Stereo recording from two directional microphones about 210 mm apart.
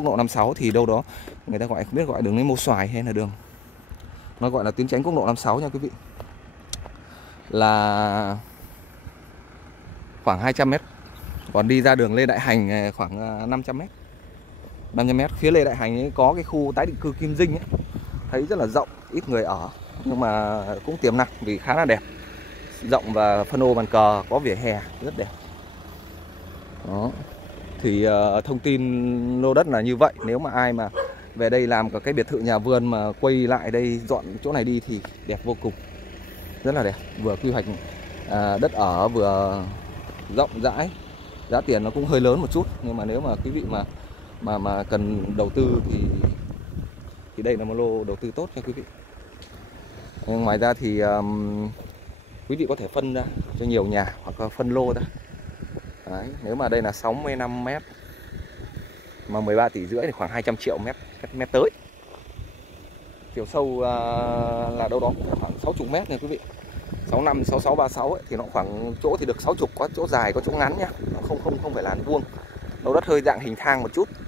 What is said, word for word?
lộ năm sáu thì đâu đó người ta gọi không biết gọi đường Lý Mô Xoài hay là đường nó gọi là tuyến tránh quốc lộ năm sáu nha quý vị, là khoảng hai trăm mét. Còn đi ra đường Lê Đại Hành khoảng năm trăm mét. năm trăm mét. Phía Lê Đại Hành ấy có cái khu tái định cư Kim Dinh ấy, thấy rất là rộng, ít người ở nhưng mà cũng tiềm năng vì khá là đẹp. Rộng và phân ô bàn cờ, có vỉa hè rất đẹp. Đó. Thì uh, thông tin lô đất là như vậy. Nếu mà ai mà về đây làm cả cái biệt thự nhà vườn mà quay lại đây dọn chỗ này đi thì đẹp vô cùng. Rất là đẹp. Vừa quy hoạch uh, đất ở vừa rộng rãi. Giá tiền nó cũng hơi lớn một chút, nhưng mà nếu mà quý vị mà mà mà cần đầu tư thì thì đây là một lô đầu tư tốt cho quý vị. Ngoài ra thì um, quý vị có thể phân ra cho nhiều nhà hoặc là phân lô ra. Đấy, nếu mà đây là sáu mươi lăm mét mà mười ba tỷ rưỡi thì khoảng hai trăm triệu mét mét tới. Chiều sâu uh, là đâu đó khoảng sáu mươi mét nha quý vị. sáu mươi lăm, sáu mươi sáu, ba mươi sáu ấy, thì nó khoảng chỗ thì được sáu mươi, có chỗ dài có chỗ ngắn nha. Nó không không không phải là vuông. Lô đất hơi dạng hình thang một chút.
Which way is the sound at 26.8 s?
20° left (ahead or behind).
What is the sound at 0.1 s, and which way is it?
Speech, 30° left (ahead or behind).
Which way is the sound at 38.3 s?
20° left (ahead or behind).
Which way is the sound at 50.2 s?
25° left (ahead or behind).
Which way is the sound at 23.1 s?
5° right (ahead or behind).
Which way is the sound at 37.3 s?
25° left (ahead or behind).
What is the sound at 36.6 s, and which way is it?
Speech, 15° left (ahead or behind).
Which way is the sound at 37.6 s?
40° left (ahead or behind).